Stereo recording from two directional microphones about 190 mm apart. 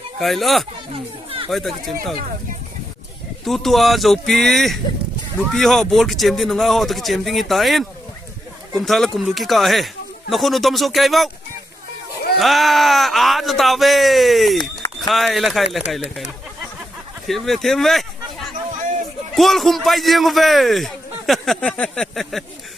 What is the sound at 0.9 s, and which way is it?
A child's voice, 30° right (ahead or behind).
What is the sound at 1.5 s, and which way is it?
A man's voice, centre (ahead or behind).